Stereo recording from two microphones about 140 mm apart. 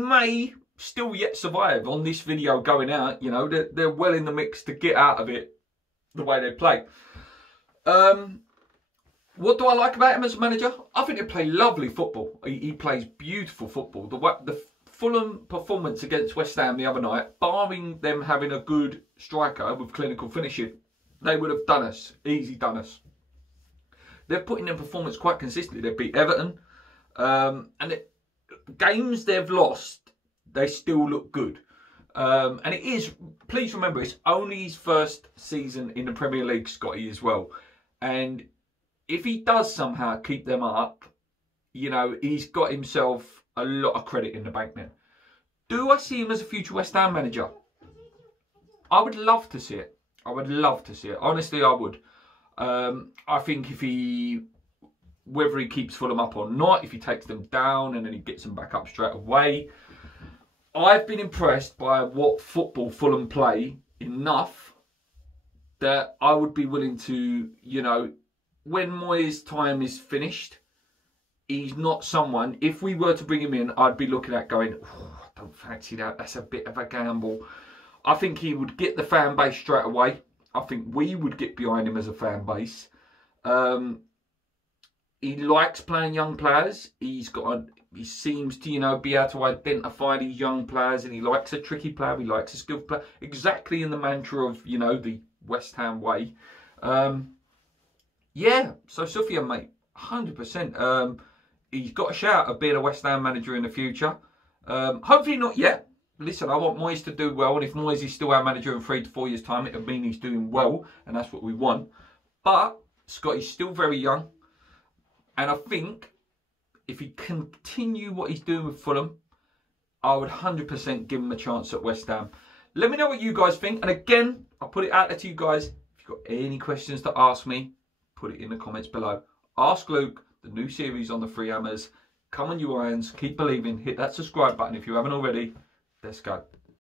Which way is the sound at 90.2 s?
Centre (ahead or behind).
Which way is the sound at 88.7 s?
10° right (ahead or behind).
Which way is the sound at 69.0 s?
5° right (ahead or behind).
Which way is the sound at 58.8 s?
Centre (ahead or behind).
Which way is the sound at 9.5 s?
5° right (ahead or behind).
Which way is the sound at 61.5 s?
10° right (ahead or behind).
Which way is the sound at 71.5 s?
5° right (ahead or behind).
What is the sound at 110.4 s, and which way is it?
Speech, 20° right (ahead or behind).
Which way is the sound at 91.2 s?
5° right (ahead or behind).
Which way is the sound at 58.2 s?
15° left (ahead or behind).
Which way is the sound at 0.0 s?
5° right (ahead or behind).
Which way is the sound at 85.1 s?
5° right (ahead or behind).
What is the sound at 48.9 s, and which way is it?
Speech, 5° right (ahead or behind).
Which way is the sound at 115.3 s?
10° right (ahead or behind).